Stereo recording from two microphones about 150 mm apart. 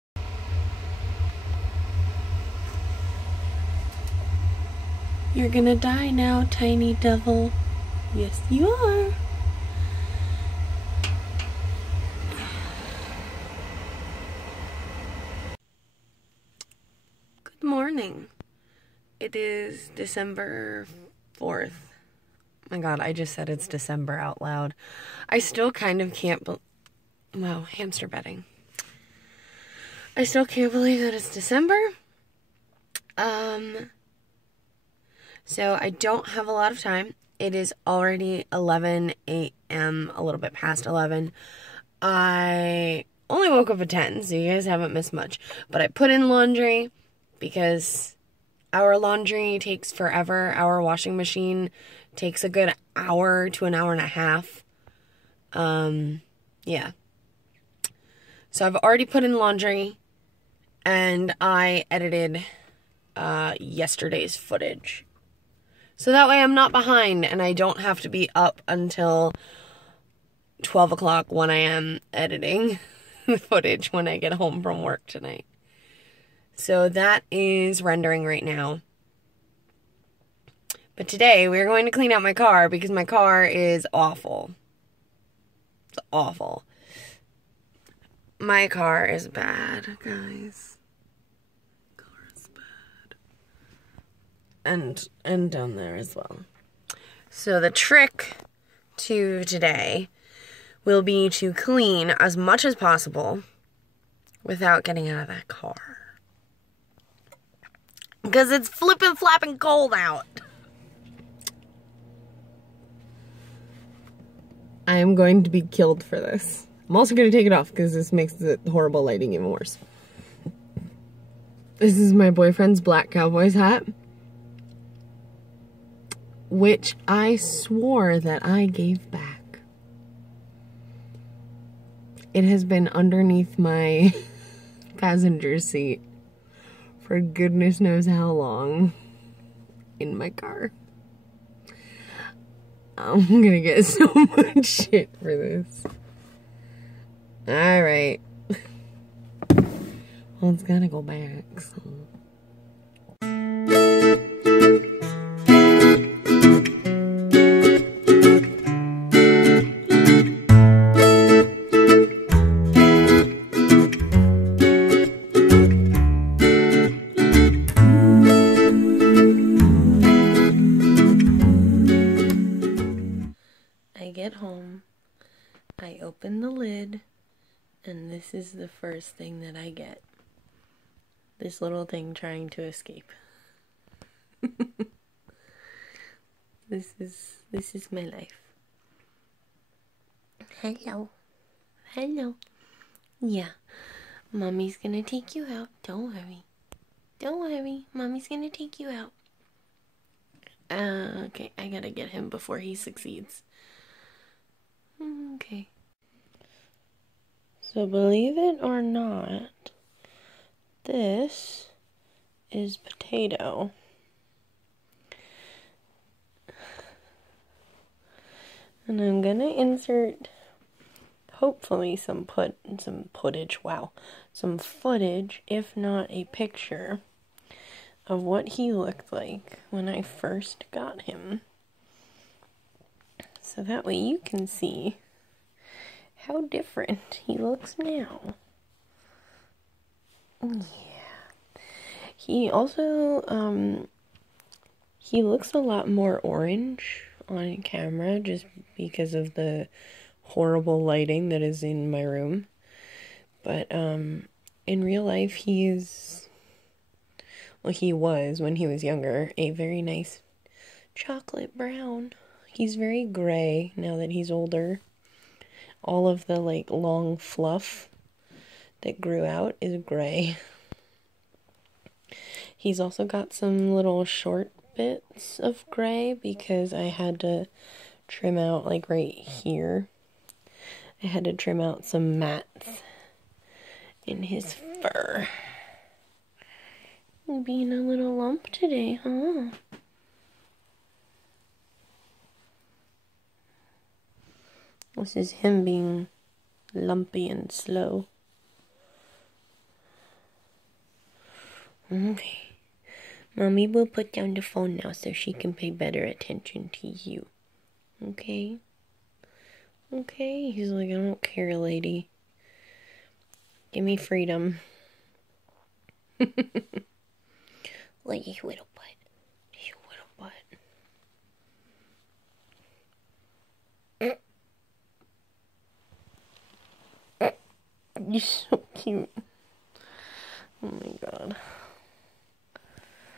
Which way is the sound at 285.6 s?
5° left (ahead or behind).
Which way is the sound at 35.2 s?
5° right (ahead or behind).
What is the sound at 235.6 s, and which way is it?
Sniff, 10° left (ahead or behind).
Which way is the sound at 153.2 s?
Centre (ahead or behind).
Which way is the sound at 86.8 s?
Centre (ahead or behind).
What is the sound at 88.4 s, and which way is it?
Speech, centre (ahead or behind).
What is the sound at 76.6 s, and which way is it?
Speech, centre (ahead or behind).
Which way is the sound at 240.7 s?
15° left (ahead or behind).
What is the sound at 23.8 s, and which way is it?
Speech, centre (ahead or behind).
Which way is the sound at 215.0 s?
10° left (ahead or behind).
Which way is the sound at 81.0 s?
5° right (ahead or behind).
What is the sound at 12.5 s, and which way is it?
Music, centre (ahead or behind).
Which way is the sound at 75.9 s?
Centre (ahead or behind).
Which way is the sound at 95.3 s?
30° right (ahead or behind).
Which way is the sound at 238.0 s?
10° left (ahead or behind).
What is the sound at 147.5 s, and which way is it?
Speech, centre (ahead or behind).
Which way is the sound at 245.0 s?
10° left (ahead or behind).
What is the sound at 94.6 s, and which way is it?
Speech, 25° right (ahead or behind).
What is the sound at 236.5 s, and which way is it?
A woman's voice, 10° left (ahead or behind).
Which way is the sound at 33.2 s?
5° right (ahead or behind).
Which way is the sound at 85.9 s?
5° right (ahead or behind).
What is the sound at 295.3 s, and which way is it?
Speech, 15° left (ahead or behind).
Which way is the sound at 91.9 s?
25° right (ahead or behind).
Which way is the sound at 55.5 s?
5° right (ahead or behind).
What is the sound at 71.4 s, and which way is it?
Speech, 5° right (ahead or behind).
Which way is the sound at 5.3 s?
10° left (ahead or behind).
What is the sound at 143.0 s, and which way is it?
Speech, 5° left (ahead or behind).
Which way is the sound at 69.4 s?
5° right (ahead or behind).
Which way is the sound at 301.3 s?
10° left (ahead or behind).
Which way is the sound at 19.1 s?
5° right (ahead or behind).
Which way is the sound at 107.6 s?
10° right (ahead or behind).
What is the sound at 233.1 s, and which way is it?
Speech, 10° left (ahead or behind).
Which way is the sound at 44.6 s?
5° right (ahead or behind).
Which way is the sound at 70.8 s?
5° right (ahead or behind).